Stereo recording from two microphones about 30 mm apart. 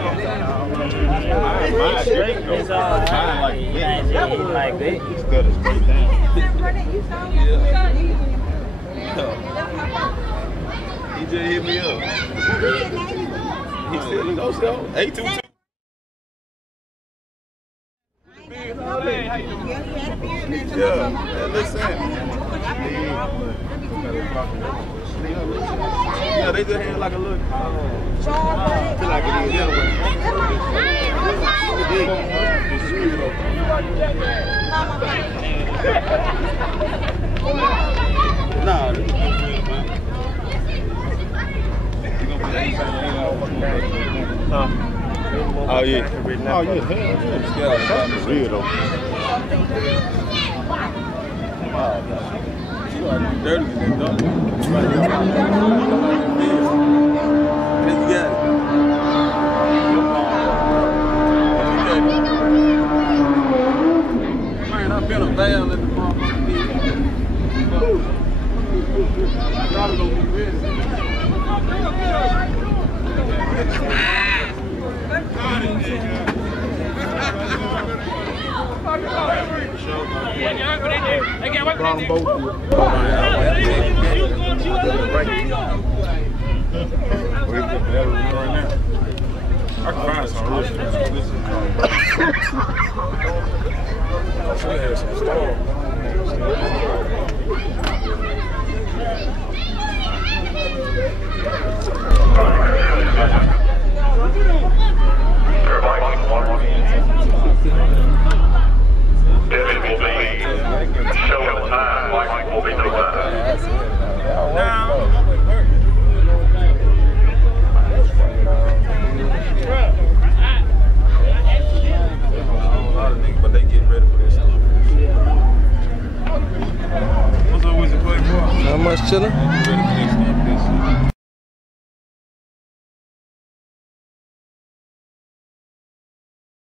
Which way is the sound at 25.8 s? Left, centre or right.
Right.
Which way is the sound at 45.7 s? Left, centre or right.
Left.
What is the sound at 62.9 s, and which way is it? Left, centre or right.
Vehicle, left.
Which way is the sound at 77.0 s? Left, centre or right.
Centre.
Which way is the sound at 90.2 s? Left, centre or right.
Right.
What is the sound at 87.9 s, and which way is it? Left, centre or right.
Vehicle, right.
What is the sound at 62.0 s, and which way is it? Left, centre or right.
Music, left.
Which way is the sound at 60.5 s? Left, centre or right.
Left.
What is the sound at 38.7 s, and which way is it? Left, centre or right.
Speech, right.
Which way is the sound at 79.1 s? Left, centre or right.
Centre.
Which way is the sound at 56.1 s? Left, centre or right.
Centre.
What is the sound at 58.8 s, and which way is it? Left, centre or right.
Vehicle, left.